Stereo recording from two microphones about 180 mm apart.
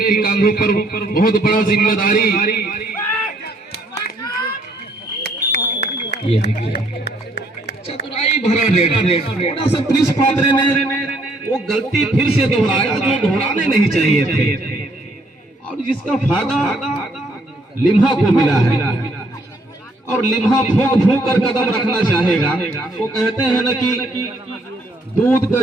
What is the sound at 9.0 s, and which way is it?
Speech, 35° left (ahead or behind).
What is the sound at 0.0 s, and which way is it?
A man's voice, 55° left (ahead or behind).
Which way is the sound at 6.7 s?
65° left (ahead or behind).